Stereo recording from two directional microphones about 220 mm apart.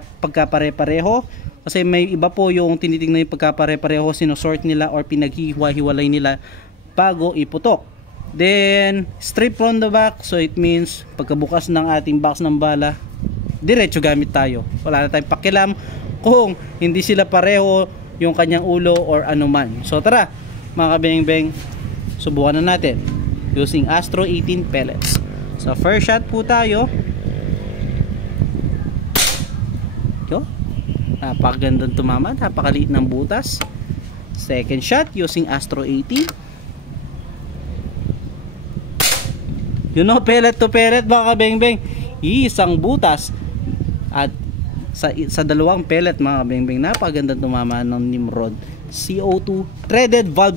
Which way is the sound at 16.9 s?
40° left (ahead or behind).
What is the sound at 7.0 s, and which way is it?
Speech, 35° left (ahead or behind).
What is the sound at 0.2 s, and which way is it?
Speech, 45° left (ahead or behind).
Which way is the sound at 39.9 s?
45° left (ahead or behind).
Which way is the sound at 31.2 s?
40° left (ahead or behind).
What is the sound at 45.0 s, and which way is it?
Speech, 45° left (ahead or behind).